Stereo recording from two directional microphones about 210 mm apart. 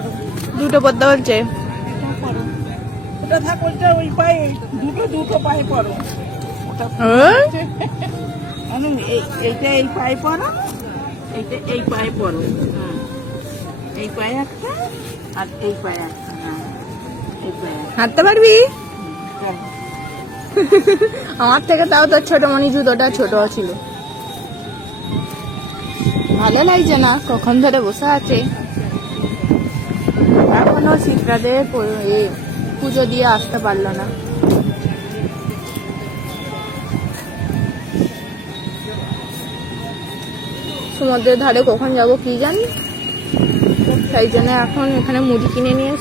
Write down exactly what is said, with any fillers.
দুটো পড়তে বলছে, ওটা থাক বলছে ওই পায়ে দুটো দুটো পায়ে পড়ো, এইটা এই পায়ে পড়ো, এইটা এই পায়ে পড়ো, এই পায়ে একটা আর এই পায়ে একটা, এই পায়ে হাঁটতে পারবি? আমার থেকে তাও তোর ছোট মনি জুতোটা ছোট ছিল। ভালো লাগছে না, কখন ধরে বসে আছে। এখনো শীতকালে পুজো দিয়ে আসতে পারলো না। সমুদ্রের ধারে কখন যাবো কি জানি, তাই জন্য এখন এখানে মুড়ি কিনে নিয়ে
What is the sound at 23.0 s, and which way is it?
Speech, 15° right (ahead or behind).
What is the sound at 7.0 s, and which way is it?
Speech, centre (ahead or behind).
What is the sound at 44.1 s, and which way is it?
Speech, 15° right (ahead or behind).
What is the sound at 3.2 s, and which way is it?
Speech, 40° right (ahead or behind).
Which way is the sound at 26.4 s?
25° right (ahead or behind).